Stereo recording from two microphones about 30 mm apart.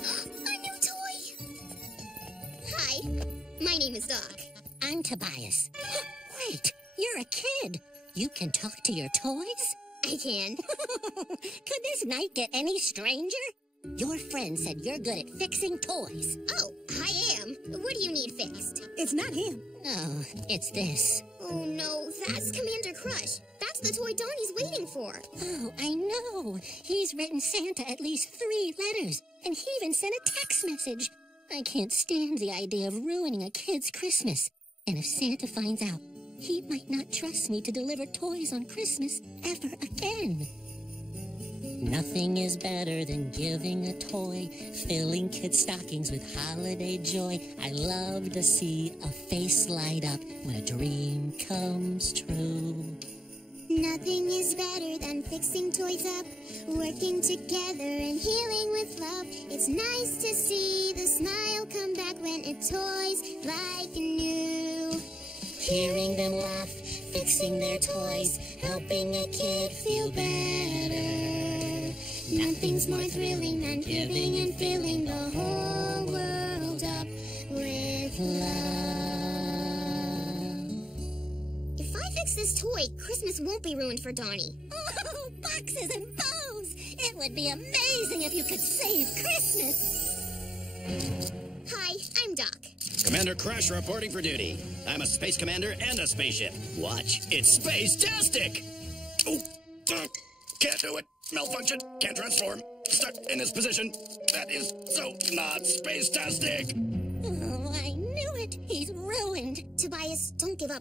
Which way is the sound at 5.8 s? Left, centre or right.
Right.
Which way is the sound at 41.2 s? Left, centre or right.
Centre.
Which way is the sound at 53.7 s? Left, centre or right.
Right.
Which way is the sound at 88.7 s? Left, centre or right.
Centre.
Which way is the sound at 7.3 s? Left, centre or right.
Right.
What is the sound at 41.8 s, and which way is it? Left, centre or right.
A woman's voice, right.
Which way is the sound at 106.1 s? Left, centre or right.
Right.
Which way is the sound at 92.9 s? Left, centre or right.
Centre.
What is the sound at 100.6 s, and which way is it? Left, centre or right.
Speech, right.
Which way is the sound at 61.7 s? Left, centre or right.
Right.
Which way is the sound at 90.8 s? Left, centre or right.
Right.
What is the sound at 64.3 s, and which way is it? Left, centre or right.
Music, right.